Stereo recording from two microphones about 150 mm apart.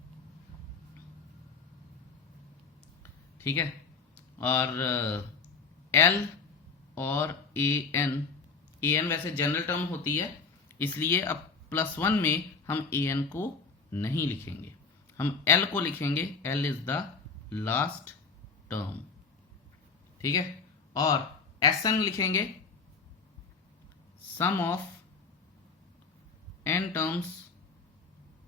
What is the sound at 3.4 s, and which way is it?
Speech, 15° left (ahead or behind).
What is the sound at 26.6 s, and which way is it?
Speech, 15° left (ahead or behind).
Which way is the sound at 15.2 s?
15° left (ahead or behind).